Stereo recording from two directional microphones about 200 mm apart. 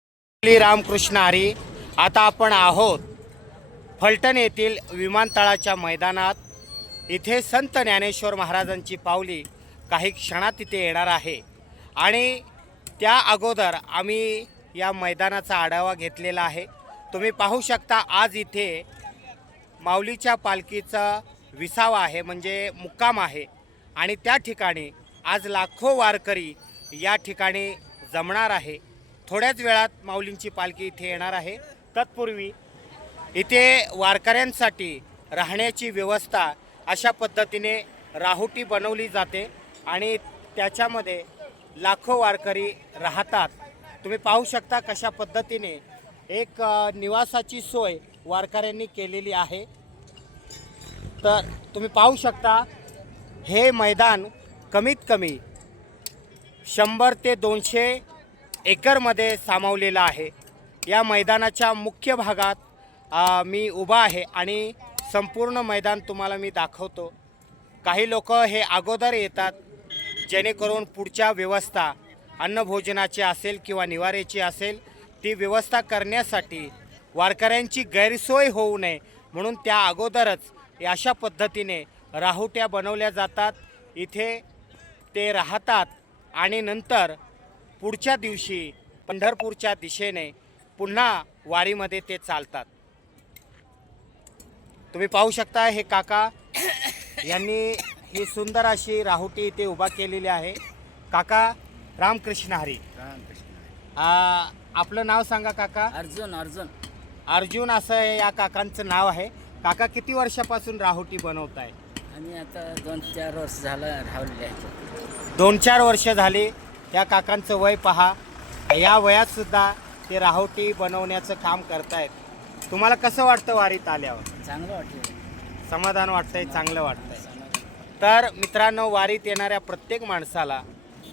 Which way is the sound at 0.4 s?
Centre (ahead or behind).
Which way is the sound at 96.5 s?
55° right (ahead or behind).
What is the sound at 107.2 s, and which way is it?
A man's voice, 25° left (ahead or behind).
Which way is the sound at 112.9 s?
10° right (ahead or behind).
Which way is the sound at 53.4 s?
15° left (ahead or behind).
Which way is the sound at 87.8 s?
5° left (ahead or behind).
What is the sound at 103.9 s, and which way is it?
A man's voice, 25° left (ahead or behind).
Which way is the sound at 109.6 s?
20° left (ahead or behind).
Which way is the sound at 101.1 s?
15° left (ahead or behind).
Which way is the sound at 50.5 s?
30° left (ahead or behind).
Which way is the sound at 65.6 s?
5° left (ahead or behind).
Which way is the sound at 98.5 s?
15° left (ahead or behind).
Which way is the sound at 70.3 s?
Centre (ahead or behind).